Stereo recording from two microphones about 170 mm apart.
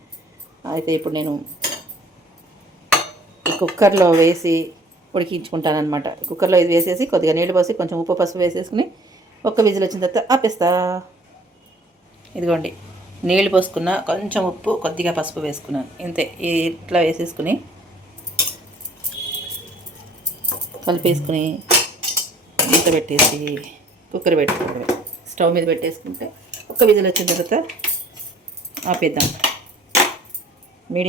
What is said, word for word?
అయితే ఇప్పుడు నేను ఈ కుక్కర్లో వేసి ఉడికించుకుంటాను అనమాట. కుక్కర్లో ఇది వేసేసి కొద్దిగా నీళ్ళు పోసి కొంచెం ఉప్పు పసుపు వేసేసుకుని ఒక్క విజిల్ వచ్చిన తర్వాత ఆపేస్తా. ఇదిగోండి నీళ్ళు పోసుకున్న, కొంచెం ఉప్పు కొద్దిగా పసుపు వేసుకున్నాను, ఇంతే. ఇట్లా వేసేసుకుని కలిపేసుకుని మూత పెట్టేసి కుక్కర్ పెట్టుకోవడమే. స్టవ్ మీద పెట్టేసుకుంటే ఒక్క విజిల్ వచ్చిన తర్వాత ఆపేద్దాం. మీడియం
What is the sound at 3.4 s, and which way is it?
Speech, 15° right (ahead or behind).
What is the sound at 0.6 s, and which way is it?
Speech, 20° right (ahead or behind).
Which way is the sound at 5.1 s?
30° right (ahead or behind).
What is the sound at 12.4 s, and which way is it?
Speech, centre (ahead or behind).